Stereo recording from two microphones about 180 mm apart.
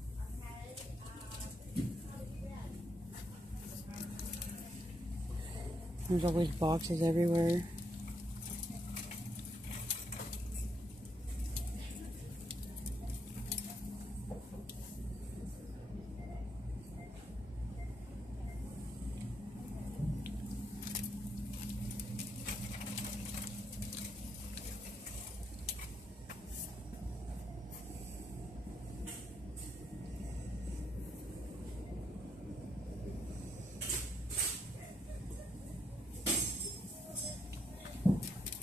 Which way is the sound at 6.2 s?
25° right (ahead or behind).